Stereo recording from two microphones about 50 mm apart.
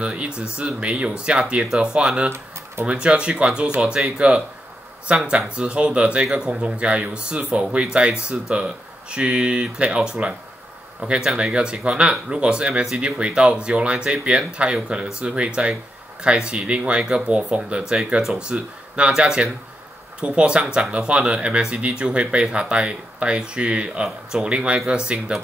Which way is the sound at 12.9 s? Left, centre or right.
Centre.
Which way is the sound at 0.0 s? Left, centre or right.
Right.